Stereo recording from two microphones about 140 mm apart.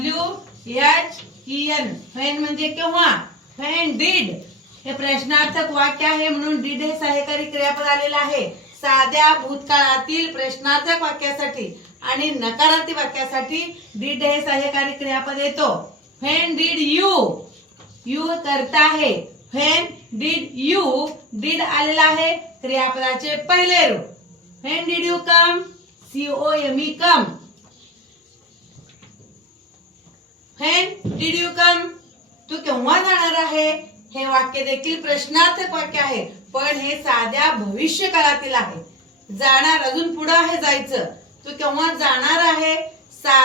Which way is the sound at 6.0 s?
Centre (ahead or behind).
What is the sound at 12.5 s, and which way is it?
A woman's voice, 25° right (ahead or behind).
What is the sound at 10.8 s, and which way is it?
A woman's voice, centre (ahead or behind).